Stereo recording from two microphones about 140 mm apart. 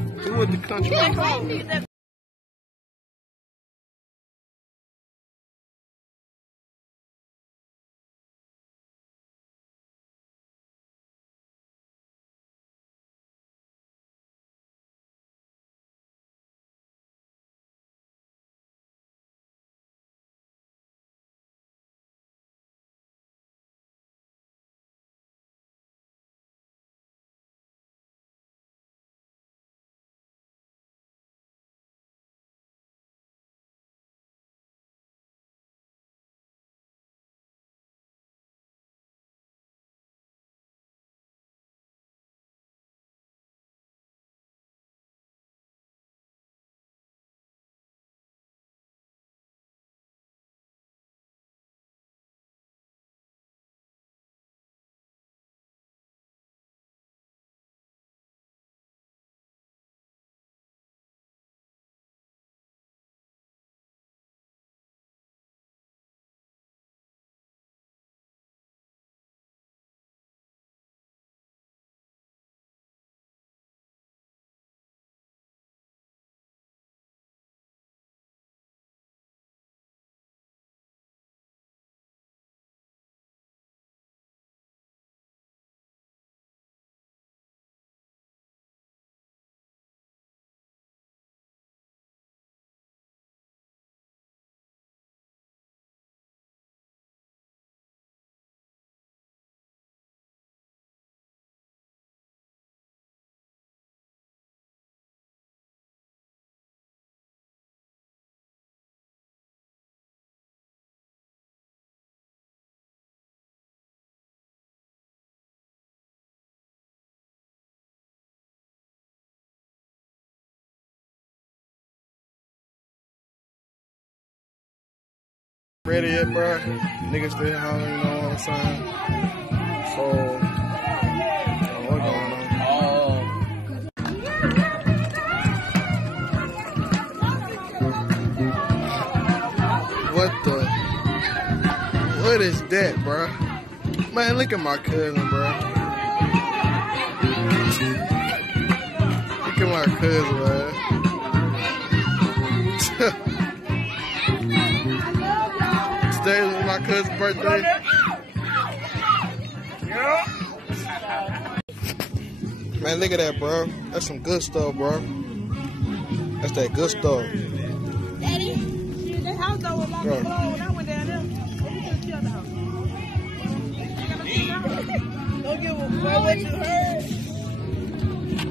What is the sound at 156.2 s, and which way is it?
A man's voice, centre (ahead or behind).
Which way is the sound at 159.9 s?
5° right (ahead or behind).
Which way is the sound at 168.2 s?
5° right (ahead or behind).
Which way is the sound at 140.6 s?
Centre (ahead or behind).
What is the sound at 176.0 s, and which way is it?
Speech, 55° left (ahead or behind).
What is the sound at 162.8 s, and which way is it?
A man's voice, centre (ahead or behind).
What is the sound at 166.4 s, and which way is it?
A man's voice, centre (ahead or behind).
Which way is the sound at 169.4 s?
Centre (ahead or behind).